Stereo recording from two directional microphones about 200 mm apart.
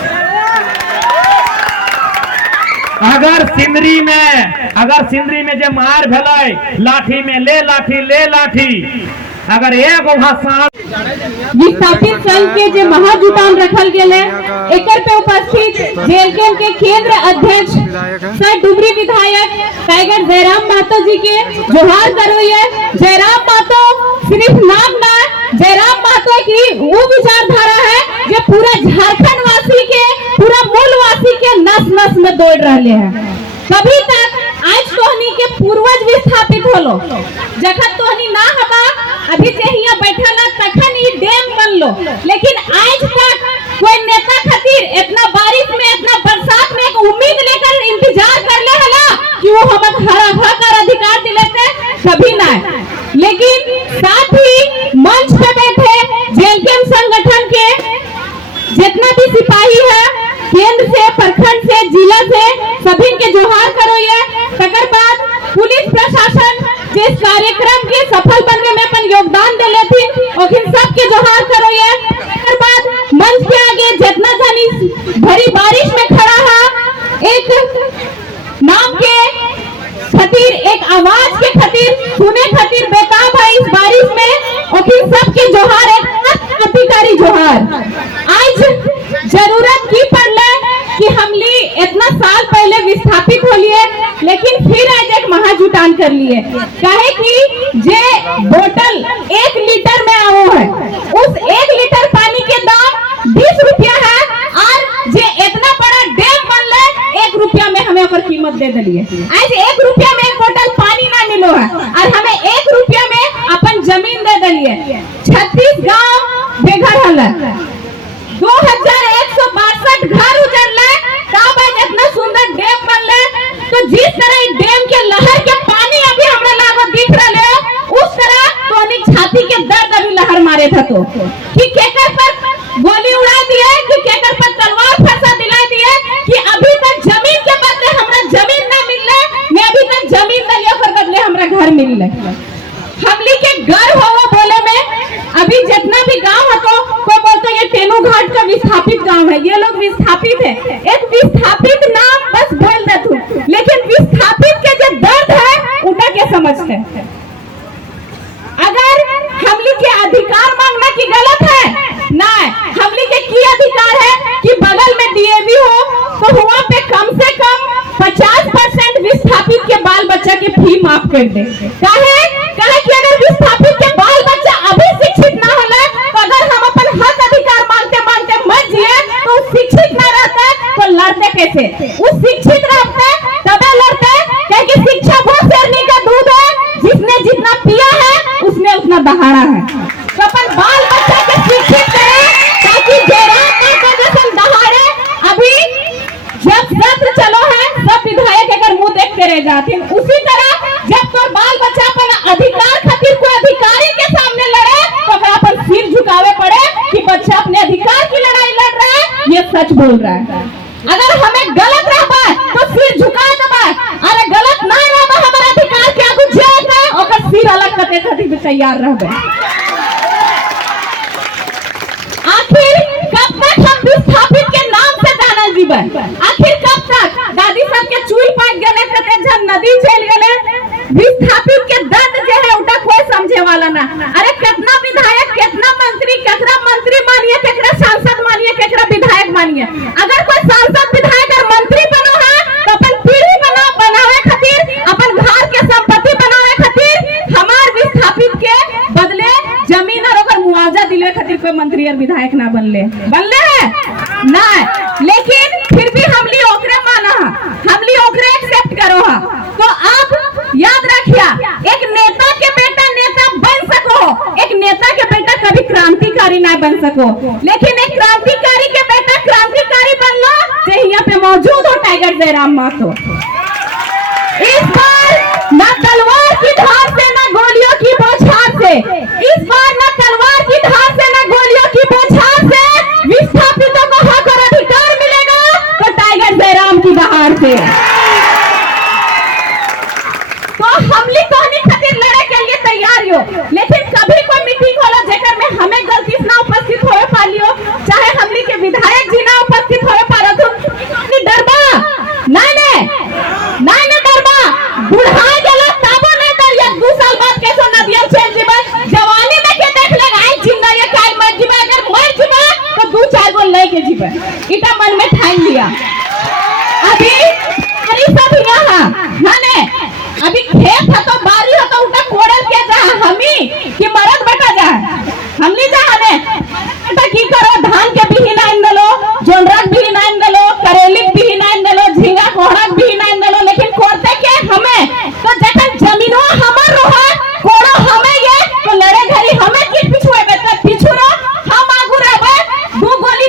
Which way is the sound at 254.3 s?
50° right (ahead or behind).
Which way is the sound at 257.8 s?
50° right (ahead or behind).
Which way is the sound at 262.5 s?
50° right (ahead or behind).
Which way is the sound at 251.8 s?
50° right (ahead or behind).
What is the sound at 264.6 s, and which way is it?
A woman's voice, 50° right (ahead or behind).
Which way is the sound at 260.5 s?
50° right (ahead or behind).